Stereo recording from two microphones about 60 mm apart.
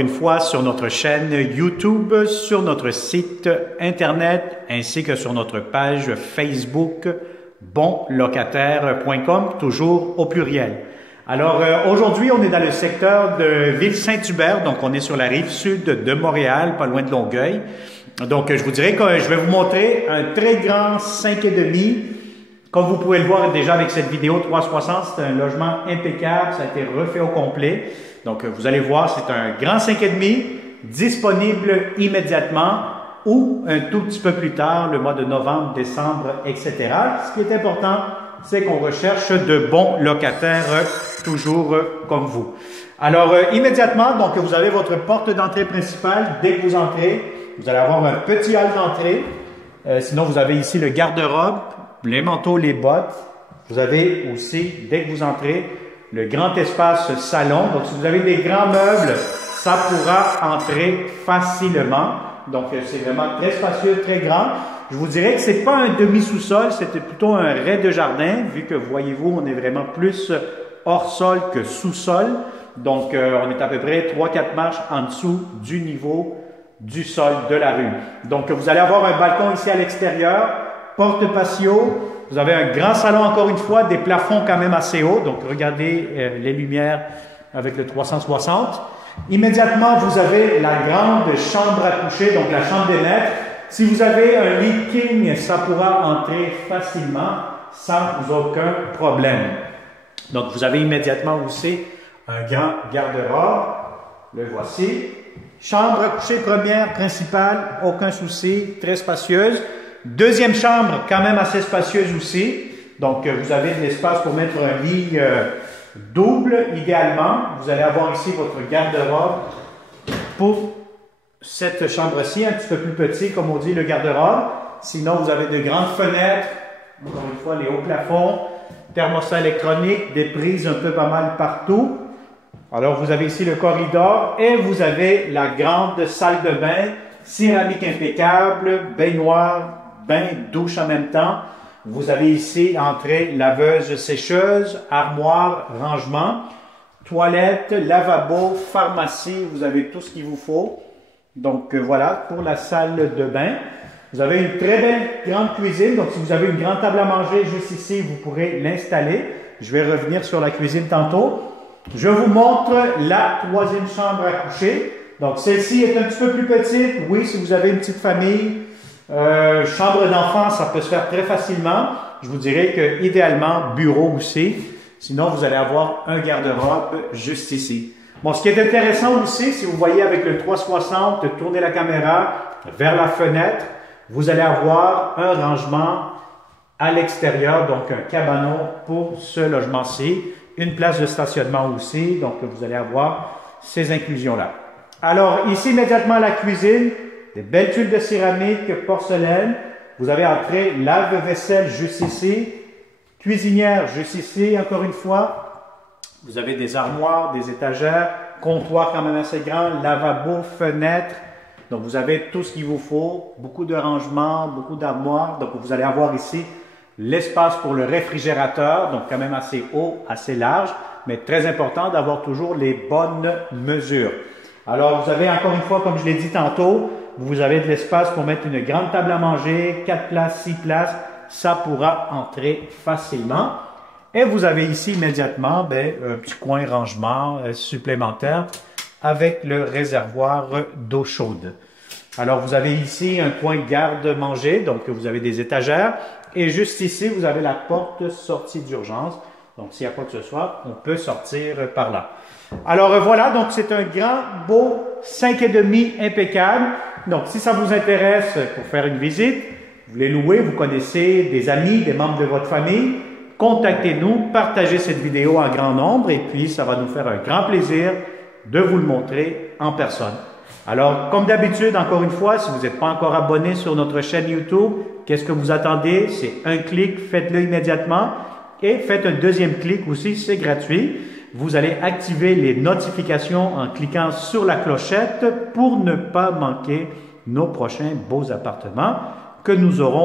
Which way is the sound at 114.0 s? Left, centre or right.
Left.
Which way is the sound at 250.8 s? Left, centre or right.
Right.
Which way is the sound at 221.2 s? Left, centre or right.
Left.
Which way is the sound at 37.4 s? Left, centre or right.
Left.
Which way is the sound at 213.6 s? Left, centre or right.
Left.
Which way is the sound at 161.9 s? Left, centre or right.
Right.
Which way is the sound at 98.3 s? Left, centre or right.
Right.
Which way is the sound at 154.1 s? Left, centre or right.
Right.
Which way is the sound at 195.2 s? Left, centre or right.
Left.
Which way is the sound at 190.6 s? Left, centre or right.
Left.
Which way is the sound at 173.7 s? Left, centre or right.
Left.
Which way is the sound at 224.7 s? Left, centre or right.
Left.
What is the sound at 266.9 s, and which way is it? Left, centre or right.
A man's voice, left.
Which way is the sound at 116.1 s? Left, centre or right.
Right.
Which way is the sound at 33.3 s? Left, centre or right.
Right.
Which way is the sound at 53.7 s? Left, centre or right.
Left.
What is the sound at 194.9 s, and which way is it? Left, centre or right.
A man's voice, left.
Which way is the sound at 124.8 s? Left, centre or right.
Right.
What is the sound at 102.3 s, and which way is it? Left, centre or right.
Speech, right.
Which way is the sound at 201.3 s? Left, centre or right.
Left.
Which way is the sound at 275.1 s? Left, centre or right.
Left.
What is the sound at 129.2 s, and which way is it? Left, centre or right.
A man's voice, centre.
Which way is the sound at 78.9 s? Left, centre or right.
Right.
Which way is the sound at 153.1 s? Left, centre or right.
Right.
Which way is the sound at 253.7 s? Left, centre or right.
Left.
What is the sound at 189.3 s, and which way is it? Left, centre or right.
Speech, left.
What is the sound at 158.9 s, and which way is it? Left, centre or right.
A man's voice, right.